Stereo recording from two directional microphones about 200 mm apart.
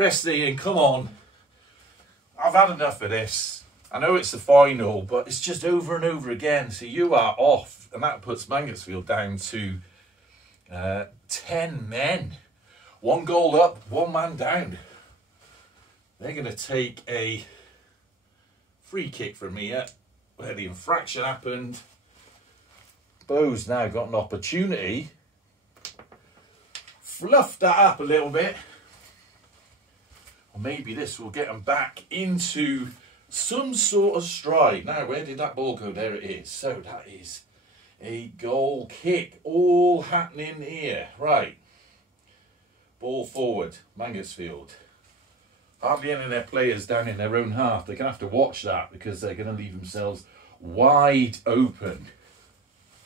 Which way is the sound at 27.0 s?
45° left (ahead or behind).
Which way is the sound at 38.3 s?
45° right (ahead or behind).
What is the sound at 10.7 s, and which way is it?
Speech, centre (ahead or behind).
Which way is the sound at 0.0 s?
20° left (ahead or behind).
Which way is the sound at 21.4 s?
35° left (ahead or behind).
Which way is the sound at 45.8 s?
60° right (ahead or behind).